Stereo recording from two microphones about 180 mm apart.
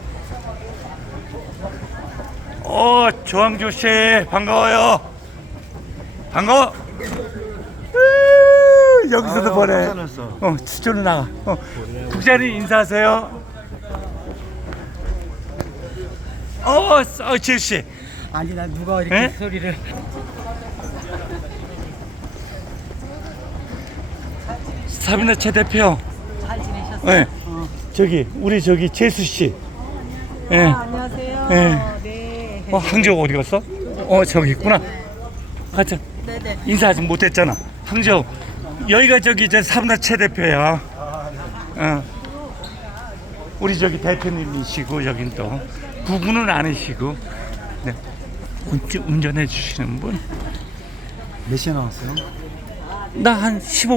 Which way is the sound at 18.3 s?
65° right (ahead or behind).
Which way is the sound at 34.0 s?
10° right (ahead or behind).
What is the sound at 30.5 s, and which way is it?
Speech, 30° right (ahead or behind).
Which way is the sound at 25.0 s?
30° right (ahead or behind).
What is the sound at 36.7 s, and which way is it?
A man's voice, 30° right (ahead or behind).